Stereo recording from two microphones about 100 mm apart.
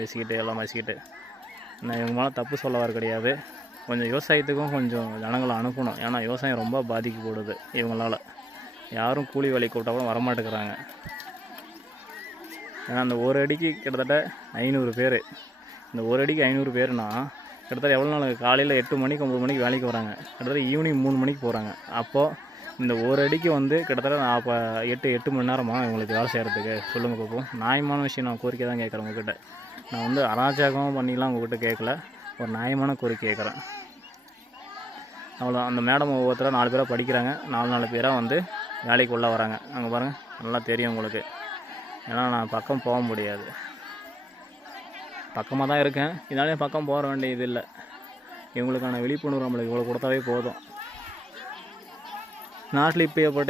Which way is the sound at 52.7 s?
35° right (ahead or behind).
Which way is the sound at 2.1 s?
40° right (ahead or behind).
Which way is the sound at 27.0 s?
40° right (ahead or behind).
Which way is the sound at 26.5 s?
60° right (ahead or behind).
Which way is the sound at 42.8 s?
35° right (ahead or behind).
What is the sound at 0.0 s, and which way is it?
Speech, 35° right (ahead or behind).